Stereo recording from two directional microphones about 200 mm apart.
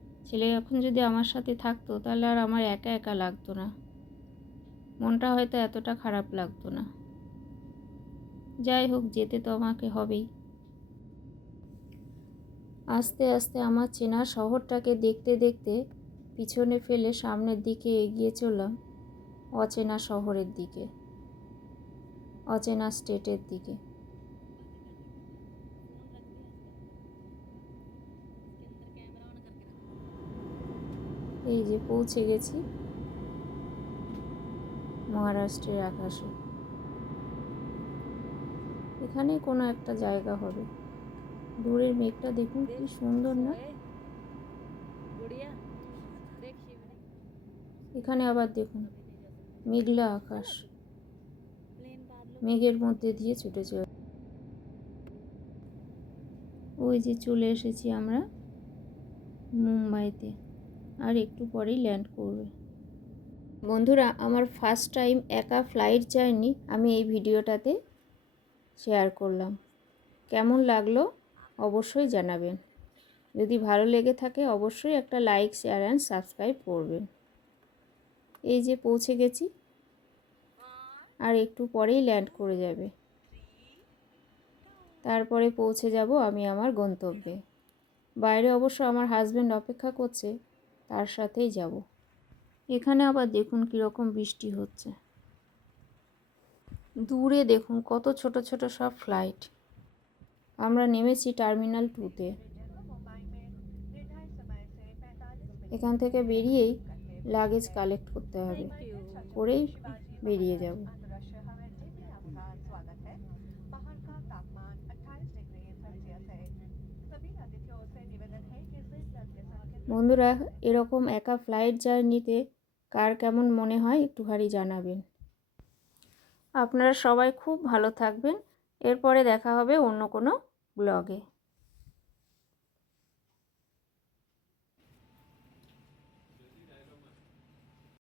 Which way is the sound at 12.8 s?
25° left (ahead or behind).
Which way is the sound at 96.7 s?
15° left (ahead or behind).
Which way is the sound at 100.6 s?
25° left (ahead or behind).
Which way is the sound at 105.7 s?
25° left (ahead or behind).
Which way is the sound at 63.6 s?
35° left (ahead or behind).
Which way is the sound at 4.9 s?
10° left (ahead or behind).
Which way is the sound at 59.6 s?
5° left (ahead or behind).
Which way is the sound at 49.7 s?
20° left (ahead or behind).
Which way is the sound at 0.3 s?
10° left (ahead or behind).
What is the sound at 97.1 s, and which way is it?
Speech, 20° left (ahead or behind).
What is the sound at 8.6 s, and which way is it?
A woman's voice, 10° left (ahead or behind).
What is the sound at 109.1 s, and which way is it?
Music, 25° left (ahead or behind).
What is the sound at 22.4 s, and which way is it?
A woman's voice, 20° left (ahead or behind).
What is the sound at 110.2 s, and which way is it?
A woman's voice, 25° left (ahead or behind).